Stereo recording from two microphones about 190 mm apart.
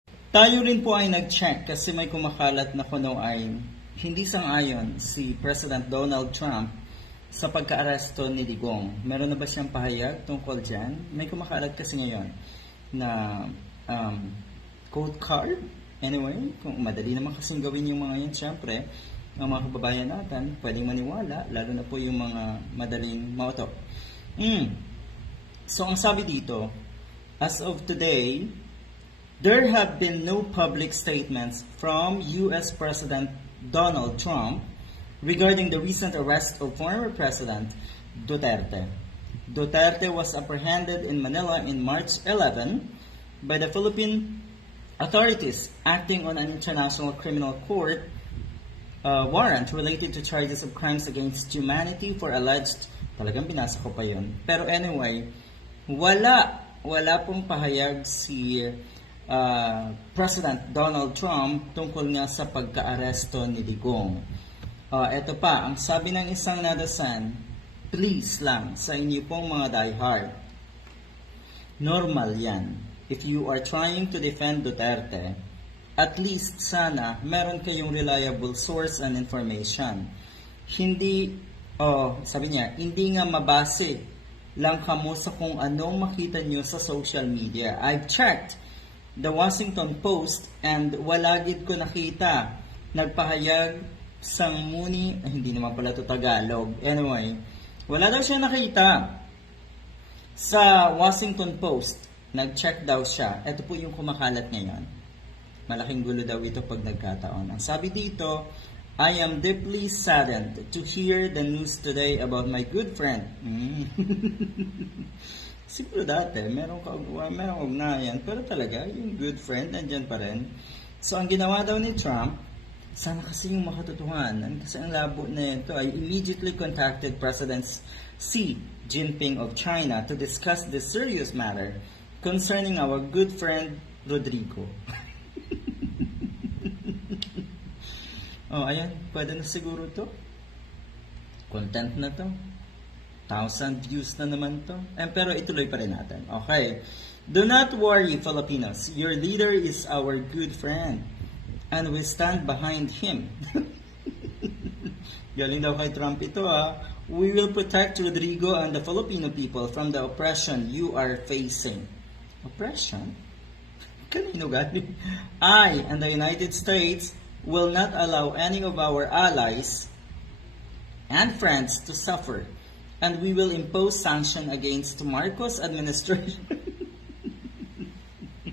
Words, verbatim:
Tayo rin po ay nag-check kasi may kumakalat na kuno ay hindi sang-ayon si President Donald Trump sa pagka-aresto ni Digong. Meron na ba siyang pahayag tungkol dyan? May kumakalat kasi ngayon na um, code card. Anyway, kung madali naman kasing gawin yung mga yun, syempre, ang mga kababayan natin pwedeng maniwala, lalo na po yung mga madaling mauto. Mm. So, ang sabi dito, as of today, there have been no public statements from U S President Donald Trump regarding the recent arrest of former President Duterte. Duterte was apprehended in Manila in March eleventh by the Philippine authorities acting on an international criminal court uh, warrant related to charges of crimes against humanity for alleged, talagang binasa ko pa yun. Pero anyway, wala, wala pong pahayag si Uh, President Donald Trump tungkol nga sa pagka-aresto ni Digong. Uh, ito pa, ang sabi ng isang nadasan, please lang sa inyo pong mga diehard. Normal yan. If you are trying to defend Duterte, at least sana meron kayong reliable source and information. Hindi, oh, sabi niya, hindi nga mabase lang kamo sa kung anong makita nyo sa social media. I've checked The Washington Post and wala gid ko nakita nagpahayag sang muni, eh, hindi naman pala to Tagalog. Anyway, wala daw siya nakita sa Washington Post. Nag-check daw siya. Ito po yung kumakalat ngayon. Malaking gulo daw ito pag nagkataon. Ang sabi dito, I am deeply saddened to hear the news today about my good friend. Mm. Siguro dati, meron ka meron ugnayan, pero talaga, yung good friend, nandyan pa rin. So, ang ginawa daw ni Trump, sana kasi yung makatotohanan, kasi ang labo na ito ay immediately contacted President Xi Jinping of China to discuss this serious matter concerning our good friend, Rodrigo. Oh, ayan, pwede na siguro to. Content na to. Thousand views na naman to. Eh, pero ituloy pa rin natin. Okay. Do not worry, Filipinos. Your leader is our good friend. And we stand behind him. Galing daw kay Trump ito ha. We will protect Rodrigo and the Filipino people from the oppression you are facing. Oppression? Kanino galing? I and the United States will not allow any of our allies and friends to suffer. And we will impose sanction against Marcos administration.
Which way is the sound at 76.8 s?
30° left (ahead or behind).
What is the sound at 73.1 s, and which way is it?
Speech, 30° left (ahead or behind).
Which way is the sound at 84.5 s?
20° left (ahead or behind).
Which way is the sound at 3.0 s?
25° left (ahead or behind).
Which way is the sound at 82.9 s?
30° left (ahead or behind).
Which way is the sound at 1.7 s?
15° left (ahead or behind).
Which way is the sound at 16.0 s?
15° left (ahead or behind).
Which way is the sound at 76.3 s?
15° left (ahead or behind).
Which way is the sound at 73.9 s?
10° left (ahead or behind).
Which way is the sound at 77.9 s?
15° left (ahead or behind).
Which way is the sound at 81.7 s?
20° left (ahead or behind).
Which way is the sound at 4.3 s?
25° left (ahead or behind).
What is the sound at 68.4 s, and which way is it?
Speech, 15° left (ahead or behind).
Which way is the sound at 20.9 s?
15° left (ahead or behind).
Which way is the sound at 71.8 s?
15° left (ahead or behind).